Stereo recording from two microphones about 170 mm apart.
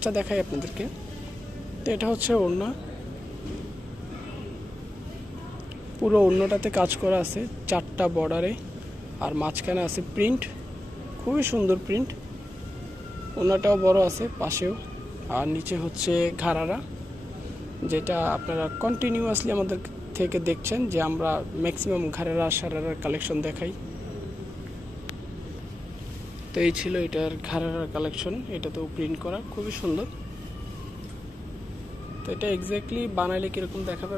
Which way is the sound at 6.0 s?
5° right (ahead or behind).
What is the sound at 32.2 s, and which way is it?
Speech, 10° right (ahead or behind).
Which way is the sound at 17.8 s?
10° right (ahead or behind).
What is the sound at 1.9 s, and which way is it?
Speech, 10° right (ahead or behind).